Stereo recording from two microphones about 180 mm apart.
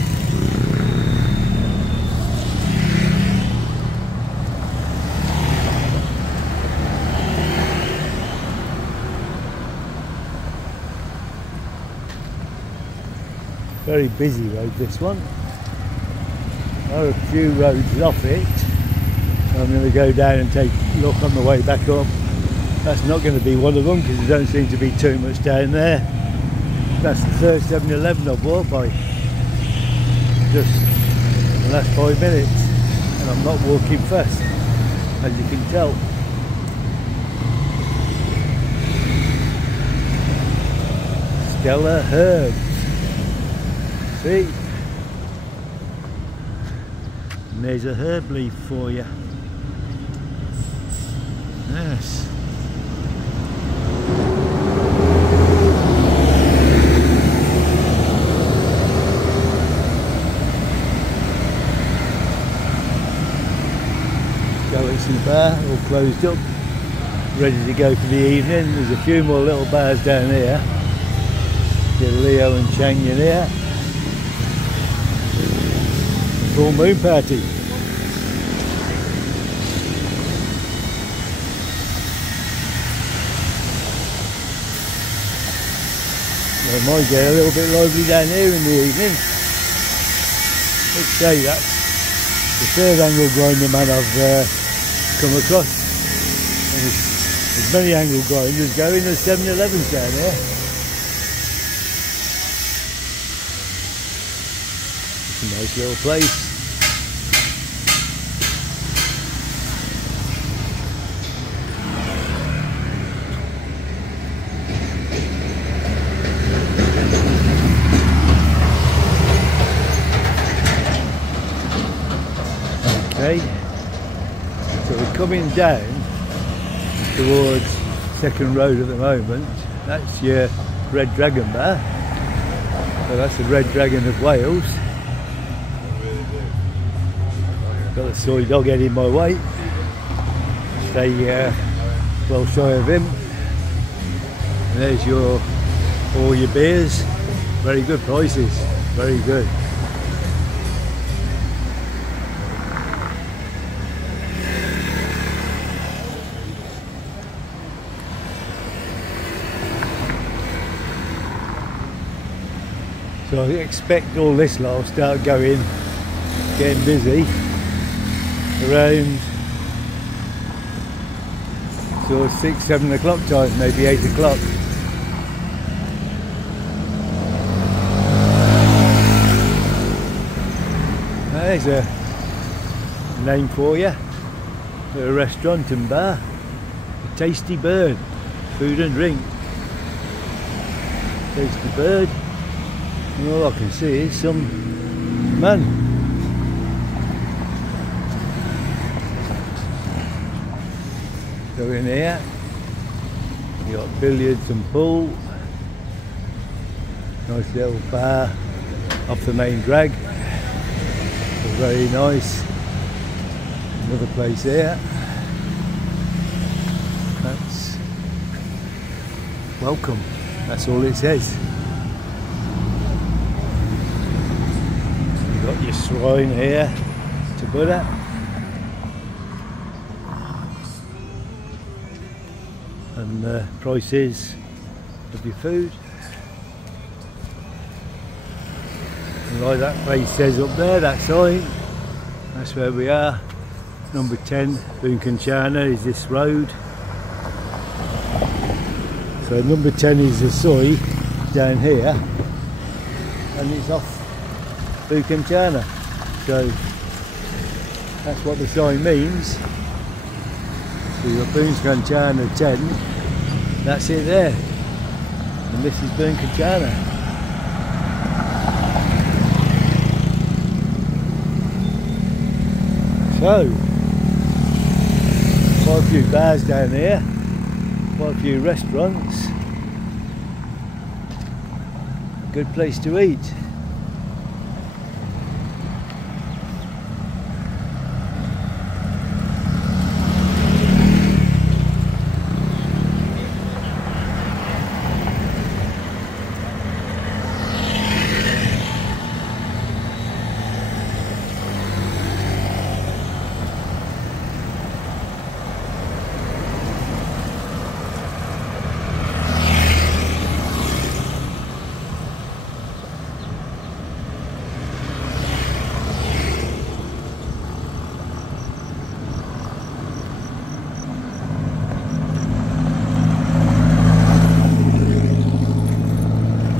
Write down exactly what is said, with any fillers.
Very busy road, this one. There are a few roads off it. So I'm going to go down and take a look on the way back up. That's not going to be one of them because there don't seem to be too much down there. That's the third seven eleven I've walked by just in the last five minutes, and I'm not walking fast, as you can tell. Stella Herbs. See? And there's a herb leaf for you. Yes. Galaxy Bar, all closed up, ready to go for the evening. There's a few more little bars down here. Get Leo and Chang in here. Full moon party. Well, it might get a little bit lively down here in the evening. Let's say that's the third angle grinder man I've uh, come across. And there's, there's many angle grinders going. There's seven elevens down here. It's a nice little place. Okay, so we're coming down towards Second Road at the moment. That's your Red Dragon Bar. So that's the Red Dragon of Wales. Got the soy dog head in my way. Stay uh, well shy of him. And there's your all your beers. Very good prices. Very good. So I expect all this lot will start going, getting busy around So six, seven o'clock time, maybe eight o'clock. There's a name for you, a restaurant and bar, a Tasty Bird, food and drink. Tasty Bird, and all I can see is some man. So in here, you got billiards and pool, nice little bar off the main drag. Very nice. Another place here. That's welcome. That's all it says. You've got your shrine here to Buddha. And the prices of your food. And like that place says up there, that sign, that's where we are. Number ten, Bunkanchana is this road. So number ten is the soy down here, and it's off Bunkanchana. So that's what the sign means. So you've got Bunkanchana ten, that's it there. And this is Bunkanchana. So, quite a few bars down here, quite a few restaurants. Good place to eat.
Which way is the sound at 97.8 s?
10° right (ahead or behind).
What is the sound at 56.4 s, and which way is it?
Vehicle, 60° left (ahead or behind).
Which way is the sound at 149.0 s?
15° right (ahead or behind).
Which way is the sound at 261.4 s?
20° right (ahead or behind).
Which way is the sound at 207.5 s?
20° right (ahead or behind).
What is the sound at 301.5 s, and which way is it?
Vehicle, 65° left (ahead or behind).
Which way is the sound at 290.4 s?
55° left (ahead or behind).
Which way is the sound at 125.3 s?
10° right (ahead or behind).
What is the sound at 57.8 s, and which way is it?
Vehicle, 35° left (ahead or behind).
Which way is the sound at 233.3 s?
10° right (ahead or behind).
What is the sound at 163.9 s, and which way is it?
Speech, centre (ahead or behind).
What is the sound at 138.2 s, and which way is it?
Speech, 5° right (ahead or behind).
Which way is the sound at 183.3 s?
5° right (ahead or behind).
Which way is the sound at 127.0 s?
60° left (ahead or behind).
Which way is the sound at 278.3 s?
5° left (ahead or behind).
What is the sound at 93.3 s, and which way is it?
Speech, 10° right (ahead or behind).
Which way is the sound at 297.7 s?
45° left (ahead or behind).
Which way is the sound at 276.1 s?
Centre (ahead or behind).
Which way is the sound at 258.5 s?
10° right (ahead or behind).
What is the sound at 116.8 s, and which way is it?
Train, 65° right (ahead or behind).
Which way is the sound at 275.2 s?
60° left (ahead or behind).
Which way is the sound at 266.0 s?
5° right (ahead or behind).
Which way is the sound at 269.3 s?
45° left (ahead or behind).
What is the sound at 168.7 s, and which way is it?
Speech, 10° right (ahead or behind).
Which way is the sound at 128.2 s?
10° right (ahead or behind).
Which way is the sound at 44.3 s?
5° right (ahead or behind).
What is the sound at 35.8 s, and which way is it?
Speech, 15° right (ahead or behind).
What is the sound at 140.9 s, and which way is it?
Speech, 10° right (ahead or behind).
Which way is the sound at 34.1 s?
15° right (ahead or behind).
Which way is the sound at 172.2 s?
10° right (ahead or behind).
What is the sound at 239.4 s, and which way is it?
Speech, 5° right (ahead or behind).